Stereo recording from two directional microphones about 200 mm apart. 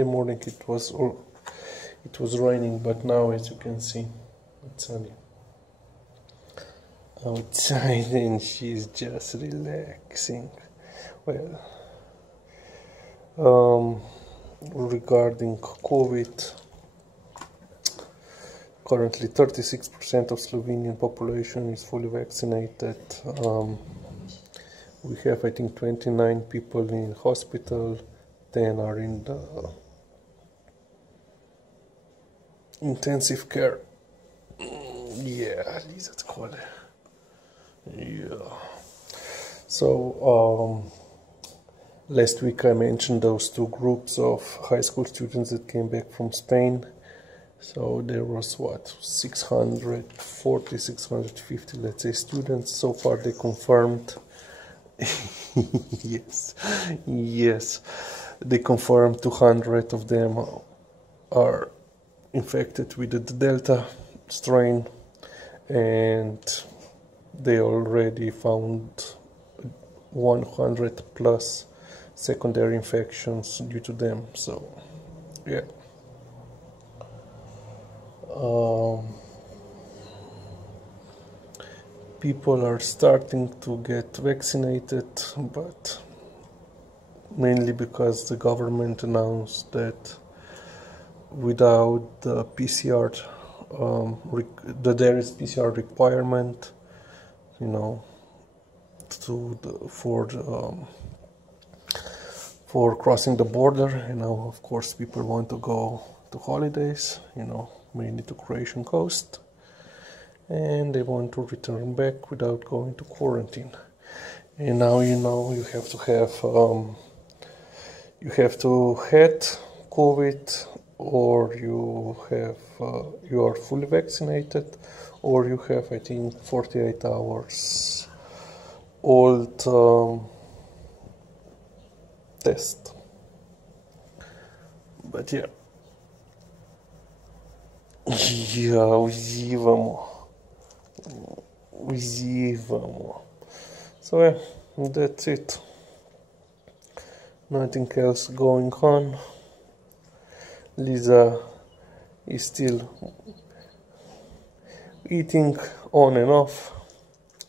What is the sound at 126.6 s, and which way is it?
Speech, 15° right (ahead or behind).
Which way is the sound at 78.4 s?
5° left (ahead or behind).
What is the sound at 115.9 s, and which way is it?
Speech, 20° right (ahead or behind).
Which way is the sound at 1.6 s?
10° right (ahead or behind).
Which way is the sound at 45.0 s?
15° right (ahead or behind).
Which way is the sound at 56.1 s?
15° right (ahead or behind).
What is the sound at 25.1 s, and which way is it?
Speech, 15° right (ahead or behind).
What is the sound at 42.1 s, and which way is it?
Speech, 15° right (ahead or behind).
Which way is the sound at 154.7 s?
15° right (ahead or behind).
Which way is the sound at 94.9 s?
5° left (ahead or behind).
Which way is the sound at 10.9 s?
10° right (ahead or behind).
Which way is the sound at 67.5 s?
10° right (ahead or behind).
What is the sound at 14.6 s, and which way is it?
Speech, 15° right (ahead or behind).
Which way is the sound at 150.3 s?
15° right (ahead or behind).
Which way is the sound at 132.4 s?
15° right (ahead or behind).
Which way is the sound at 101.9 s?
15° right (ahead or behind).